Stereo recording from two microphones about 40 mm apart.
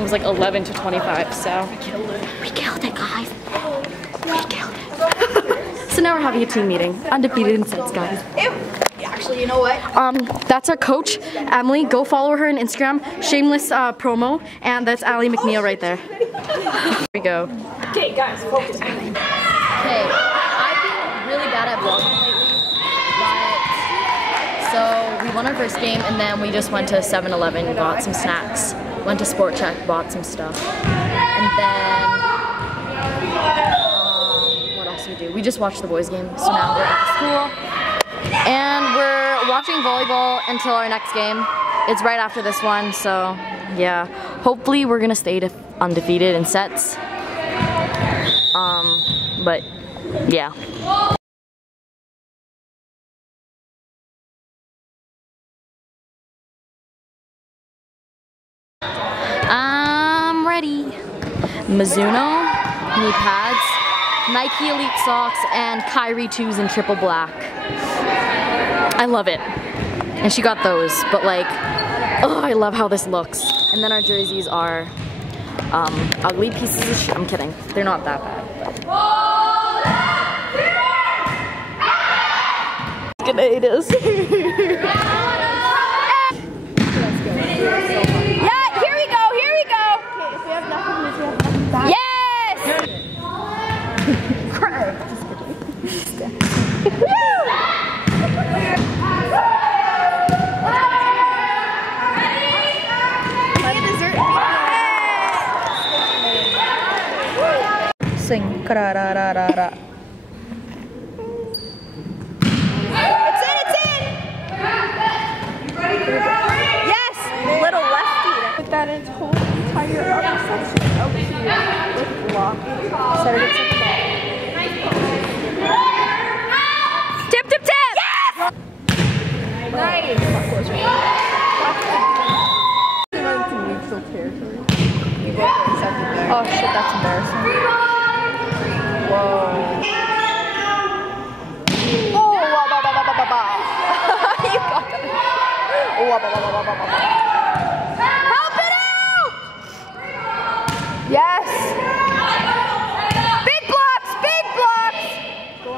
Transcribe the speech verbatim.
It was like eleven to twenty-five, so. We killed it. We killed it, guys. We killed it. So now we're having a team meeting. Undefeated in sets, guys. Actually, you know what? Um, that's our coach, Emily. Go follow her on Instagram. Shameless uh, promo. And that's Allie McNeil right there. Here we go. Okay, guys, focus. Okay, I've been really bad at vlogging lately, but so we won our first game and then we just went to seven eleven, bought some snacks, went to Sport Check, bought some stuff, and then um, what else did we do? We just watched the boys game, so now we're at school and we're watching volleyball until our next game. It's right after this one, so yeah. Hopefully we're gonna stay undefeated in sets. Um, but yeah. I'm ready. Mizuno, knee pads, Nike Elite socks, and Kyrie twos in triple black. I love it. And she got those, but like, oh, I love how this looks. And then our jerseys are um, ugly pieces of shit. I'm kidding. They're not that bad. But. Gonna hate us. Yeah, here we go, here we go. Okay, if we have nothing, we have nothing back. Yes! Cry. Just kidding. Sing. Ka-ra-ra-ra-ra-ra. It's in, it's in! Yes! Little lefty. Put that in whole entire other section out here with block. Set it to the tip, tip, tip! Yes! Nice! Oh shit, that's embarrassing. Whoa. Oh, wa ba ba ba ba ba ba. You got that. Oh, wa ba ba ba ba ba ba. Help it out! Yes. Big blocks, big blocks.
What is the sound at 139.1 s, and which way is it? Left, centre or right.
Speech, right.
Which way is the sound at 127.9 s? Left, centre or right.
Right.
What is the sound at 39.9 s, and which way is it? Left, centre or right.
Speech, centre.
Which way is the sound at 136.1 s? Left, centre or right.
Right.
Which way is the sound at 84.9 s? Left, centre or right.
Right.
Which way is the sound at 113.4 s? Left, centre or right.
Right.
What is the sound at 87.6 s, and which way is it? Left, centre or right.
Basketball bounce, right.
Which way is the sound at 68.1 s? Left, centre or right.
Left.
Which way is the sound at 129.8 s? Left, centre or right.
Right.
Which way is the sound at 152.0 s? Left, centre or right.
Right.